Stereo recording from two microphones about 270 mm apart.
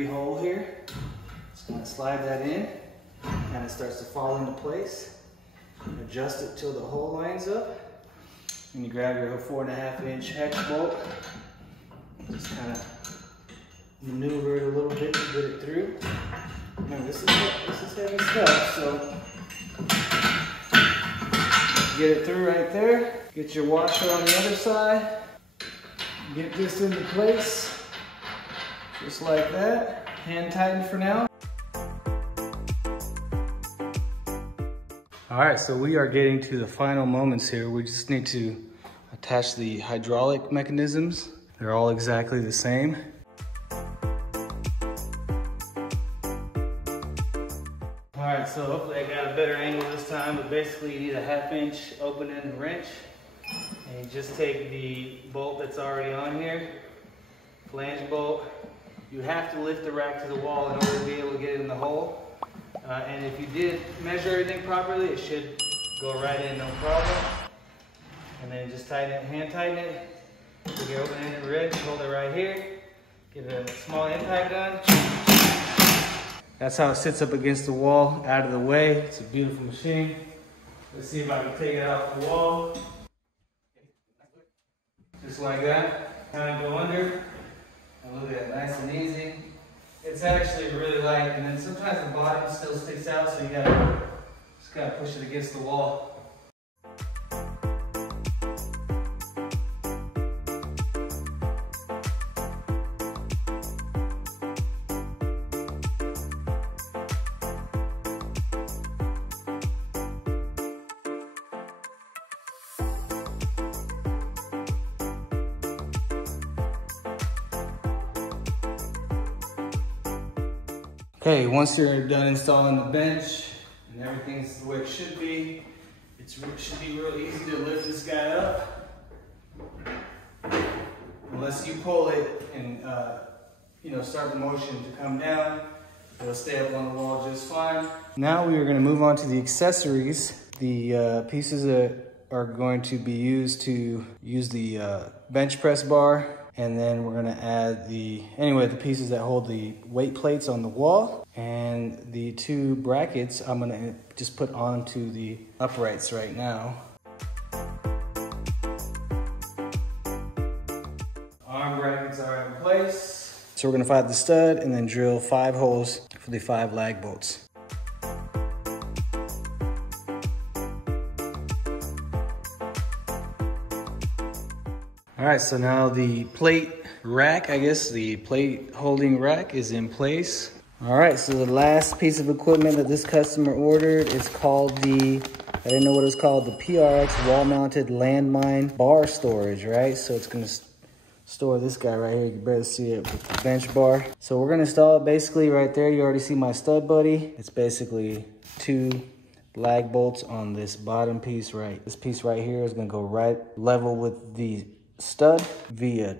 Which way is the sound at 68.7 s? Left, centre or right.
Centre.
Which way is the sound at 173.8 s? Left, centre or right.
Centre.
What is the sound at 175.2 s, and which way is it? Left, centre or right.
A man's voice, centre.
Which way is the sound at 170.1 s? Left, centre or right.
Centre.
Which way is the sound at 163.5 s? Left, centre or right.
Centre.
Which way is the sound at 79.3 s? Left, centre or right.
Left.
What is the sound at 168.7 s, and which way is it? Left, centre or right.
Music, centre.